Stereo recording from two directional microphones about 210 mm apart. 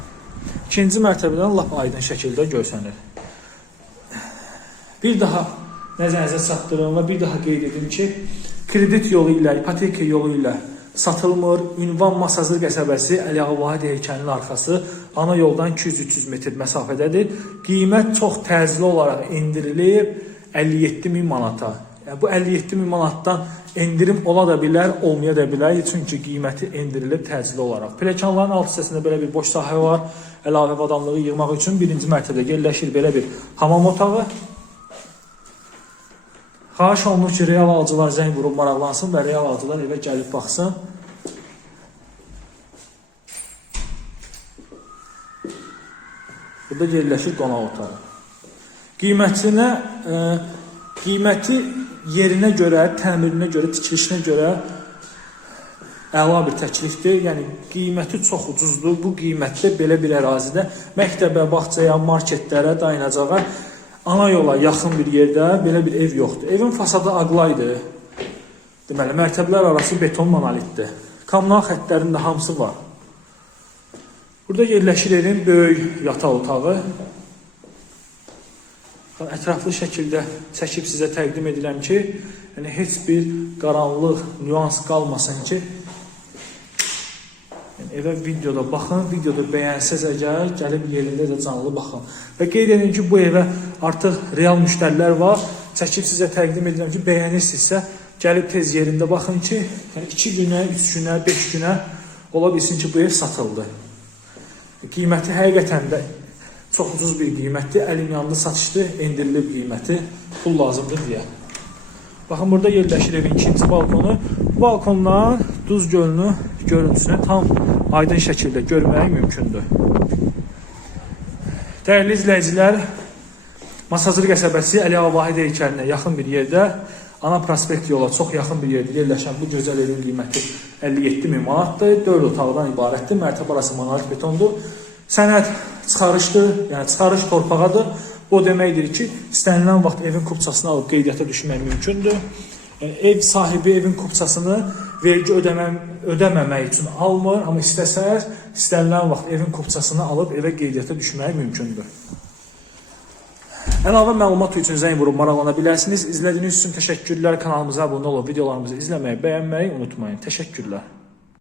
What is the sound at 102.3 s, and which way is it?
A man's voice, 10° right (ahead or behind).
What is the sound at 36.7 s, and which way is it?
A man's voice, 10° right (ahead or behind).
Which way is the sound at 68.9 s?
15° right (ahead or behind).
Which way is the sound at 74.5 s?
10° right (ahead or behind).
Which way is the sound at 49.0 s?
15° right (ahead or behind).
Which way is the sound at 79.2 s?
5° right (ahead or behind).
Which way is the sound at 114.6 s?
10° right (ahead or behind).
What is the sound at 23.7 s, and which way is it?
A man's voice, 15° right (ahead or behind).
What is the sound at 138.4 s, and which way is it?
A man's voice, 15° right (ahead or behind).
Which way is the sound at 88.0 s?
10° right (ahead or behind).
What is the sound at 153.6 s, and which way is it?
A man's voice, 15° right (ahead or behind).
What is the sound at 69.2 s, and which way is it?
A man's voice, 15° right (ahead or behind).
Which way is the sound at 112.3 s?
10° right (ahead or behind).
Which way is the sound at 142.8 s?
25° right (ahead or behind).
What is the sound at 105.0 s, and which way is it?
A man's voice, 15° right (ahead or behind).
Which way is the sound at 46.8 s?
15° right (ahead or behind).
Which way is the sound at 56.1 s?
15° right (ahead or behind).